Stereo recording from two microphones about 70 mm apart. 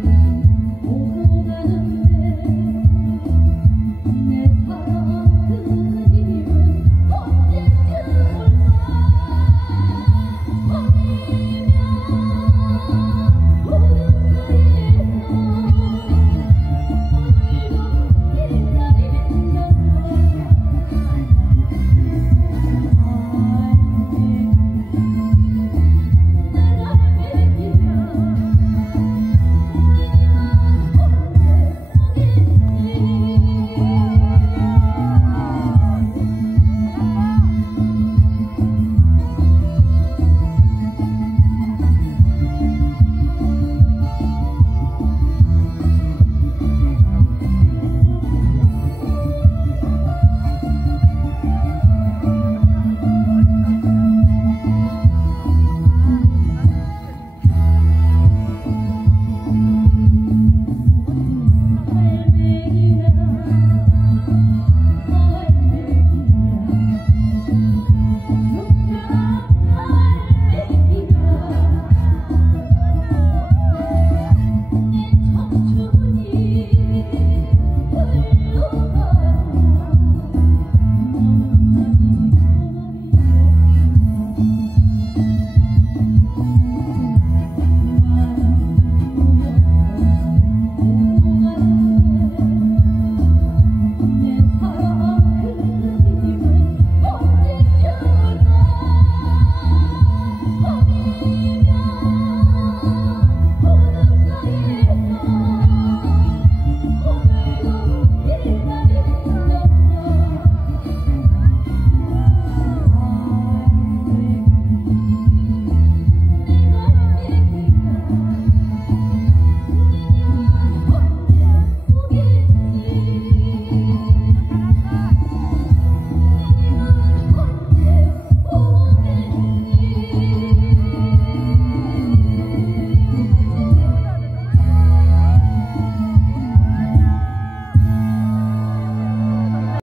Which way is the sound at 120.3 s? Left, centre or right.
Left.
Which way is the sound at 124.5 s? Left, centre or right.
Centre.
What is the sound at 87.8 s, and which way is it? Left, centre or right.
Music, left.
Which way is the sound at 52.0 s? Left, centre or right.
Left.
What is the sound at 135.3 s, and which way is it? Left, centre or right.
Music, left.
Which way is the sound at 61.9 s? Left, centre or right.
Left.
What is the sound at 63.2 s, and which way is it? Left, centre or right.
Music, left.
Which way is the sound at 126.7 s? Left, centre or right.
Left.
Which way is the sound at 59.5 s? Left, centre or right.
Left.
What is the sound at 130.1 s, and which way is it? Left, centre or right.
Music, centre.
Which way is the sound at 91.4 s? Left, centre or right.
Centre.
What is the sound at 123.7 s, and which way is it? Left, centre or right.
Music, left.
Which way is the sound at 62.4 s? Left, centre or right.
Left.